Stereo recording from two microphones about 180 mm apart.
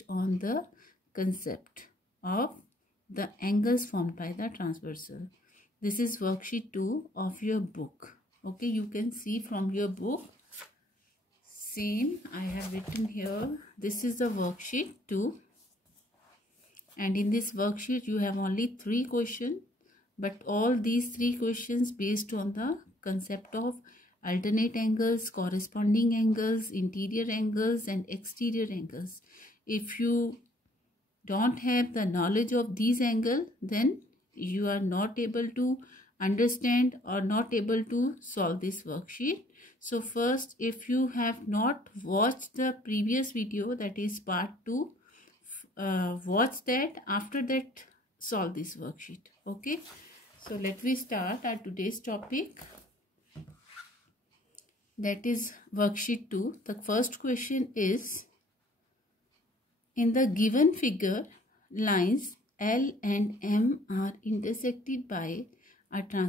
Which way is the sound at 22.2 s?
50° left (ahead or behind).